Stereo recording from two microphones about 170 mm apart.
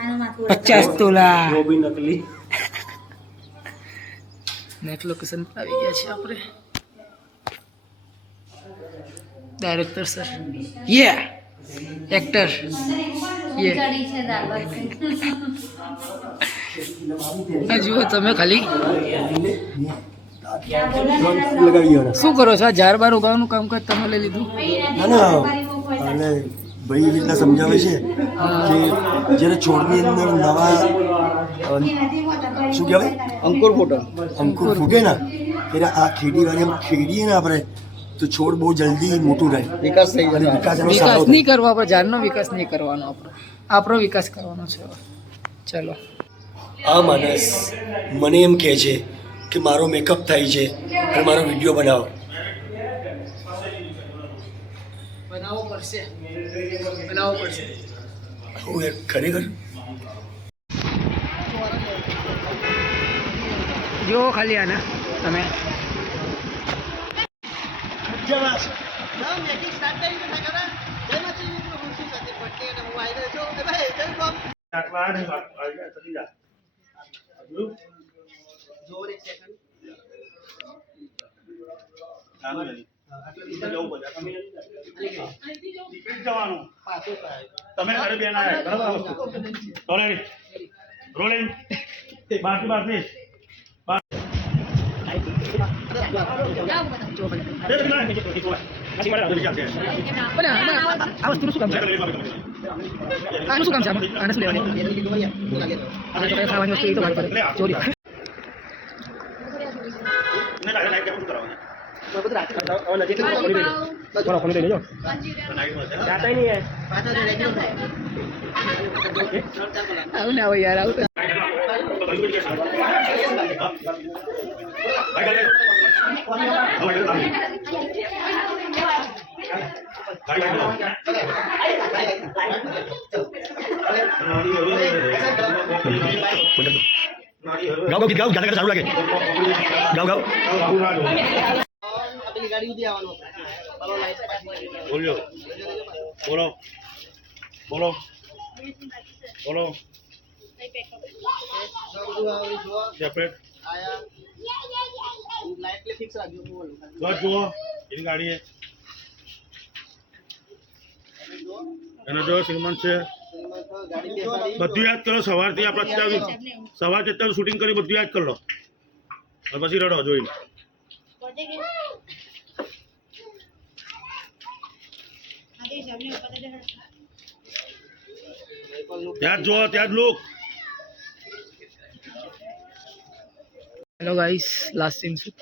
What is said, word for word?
પચાસ તોલા નકલી next location પર આવી ગયા છે આપણે ડાયરેક્ટર સર યે એક્ટર યે આ જુઓ તમે ખાલી શું કરો છો? આ ઝાર બાર ઉગાવવાનું કામકાજ તમે લઈ લીધું? ભાઈ એવી રીતના સમજાવે છે કે જ્યારે છોડની અંદર નવા શું કહેવાય અંકુર ફૂટે અંકુર ફૂટે ને ત્યારે આ ખેડી વાળી ખેડીએ ને આપણે તો છોડ બહુ જલ્દી મોટું થાય, વિકાસ થઈ જાય. વિકાસ નહીં કરવો આપણે, ઝાડનો વિકાસ નહીં કરવાનો, આપણો આપણો વિકાસ કરવાનો છે. ચલો. આ માણસ મને એમ કહે છે કે મારો મેકઅપ થાય છે અને મારો વિડીયો બનાવો બનાવવો પડશે બનાવવો પડશે હું એક ખરેખર જો ખાલી આના તમે તમે અરે બેન આયા બરાબર વસ્તુ રોલિંગ રોલિંગ બાકી બાકી આ વસ્તુ શું કામ છે? આનું શું કામ છે? આને શું લેવાની ખાવાની વસ્તુ એ તો વાત કરે ચોરી આવું ના હોય યાર આવું गाओ गीत गाओ गाना गाना चालू लागे गाओ गाओ अपनी गाड़ी उदी आवनो बोलो लाइट बोलो बोलो बोलो बोलो सेपरेट आया लाइट ले फिक्स રાખજો બોલો બસ જો એની ગાડી છે એના જો શ્રીમંત છે બધું યાદ કરો સવારથી આપણે અત્યારે સવાર અત્યારે શૂટિંગ કરી બધું યાદ કરી લો પછી રડો જોઈને ત્યાં જો ત્યાં look. Hello guys, last scene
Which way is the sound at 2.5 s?
10° left (ahead or behind).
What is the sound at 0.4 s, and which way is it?
A woman's voice, 10° left (ahead or behind).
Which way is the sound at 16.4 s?
5° left (ahead or behind).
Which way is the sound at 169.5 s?
90° right.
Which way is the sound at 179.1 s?
90° right.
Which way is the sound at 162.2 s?
90° right.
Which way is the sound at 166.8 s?
90° right.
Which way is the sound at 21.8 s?
15° left (ahead or behind).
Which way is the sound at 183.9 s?
15° right (ahead or behind).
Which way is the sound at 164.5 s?
90° right.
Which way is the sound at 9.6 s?
Centre (ahead or behind).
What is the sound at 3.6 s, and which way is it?
Bird, 5° left (ahead or behind).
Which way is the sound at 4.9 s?
5° left (ahead or behind).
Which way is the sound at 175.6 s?
55° right (ahead or behind).